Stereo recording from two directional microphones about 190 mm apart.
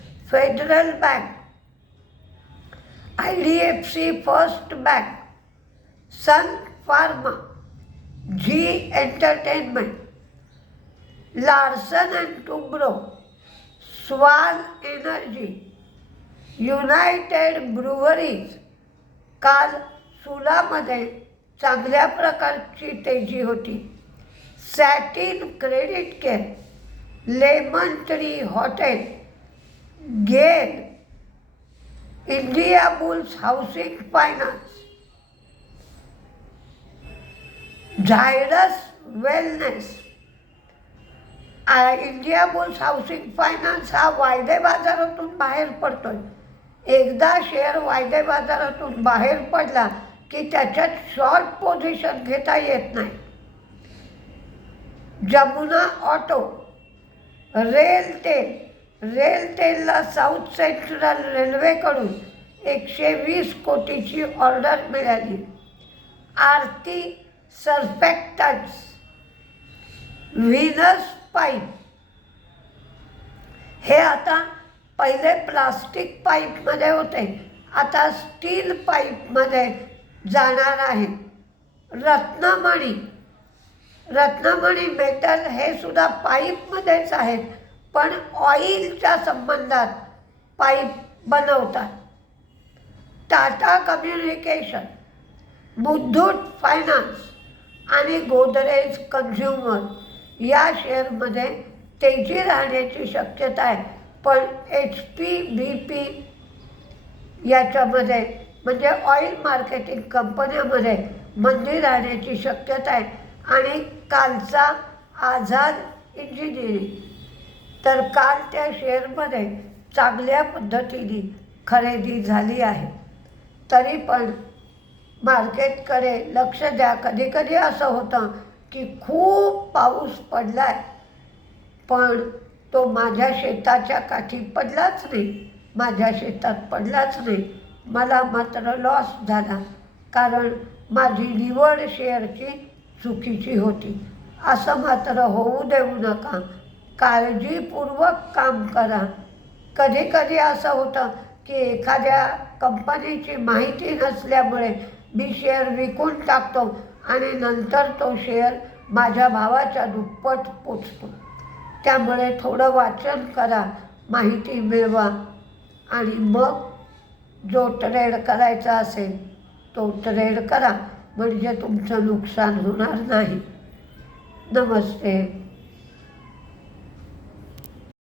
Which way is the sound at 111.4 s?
15° right (ahead or behind).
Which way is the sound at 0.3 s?
15° right (ahead or behind).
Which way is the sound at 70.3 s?
15° right (ahead or behind).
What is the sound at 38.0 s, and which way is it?
A woman's voice, 15° right (ahead or behind).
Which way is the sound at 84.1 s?
15° right (ahead or behind).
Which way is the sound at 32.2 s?
15° right (ahead or behind).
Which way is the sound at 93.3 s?
15° right (ahead or behind).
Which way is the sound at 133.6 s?
15° right (ahead or behind).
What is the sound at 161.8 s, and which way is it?
A woman's voice, 15° right (ahead or behind).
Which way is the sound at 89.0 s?
15° right (ahead or behind).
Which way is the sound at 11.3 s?
15° right (ahead or behind).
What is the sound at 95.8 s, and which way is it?
A woman's voice, 15° right (ahead or behind).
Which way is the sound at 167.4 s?
15° right (ahead or behind).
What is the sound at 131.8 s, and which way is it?
A woman's voice, 15° right (ahead or behind).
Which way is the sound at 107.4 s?
15° right (ahead or behind).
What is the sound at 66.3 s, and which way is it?
A woman's voice, 15° right (ahead or behind).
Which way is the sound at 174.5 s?
15° right (ahead or behind).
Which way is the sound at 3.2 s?
15° right (ahead or behind).